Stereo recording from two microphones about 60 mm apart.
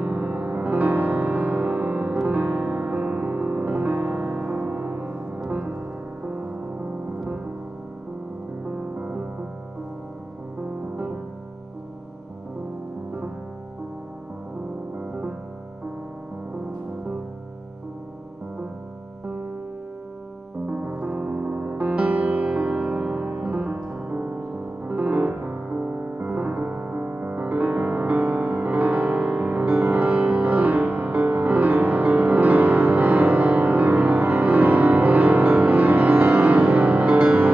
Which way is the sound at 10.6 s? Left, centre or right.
Right.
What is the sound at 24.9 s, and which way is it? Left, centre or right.
Music, right.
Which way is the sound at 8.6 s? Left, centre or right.
Right.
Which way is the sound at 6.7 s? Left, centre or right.
Right.